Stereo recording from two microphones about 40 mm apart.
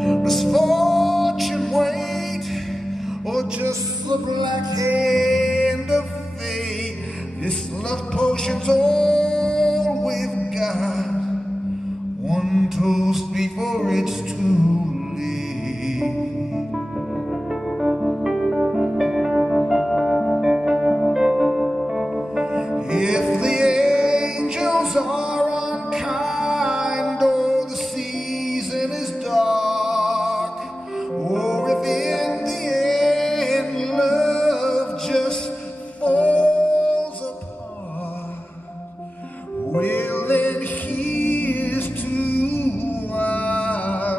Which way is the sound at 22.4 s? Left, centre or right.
Centre.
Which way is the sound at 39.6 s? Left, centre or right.
Left.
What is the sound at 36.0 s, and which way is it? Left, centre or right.
Music, left.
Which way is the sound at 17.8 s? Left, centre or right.
Centre.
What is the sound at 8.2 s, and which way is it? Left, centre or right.
Music, centre.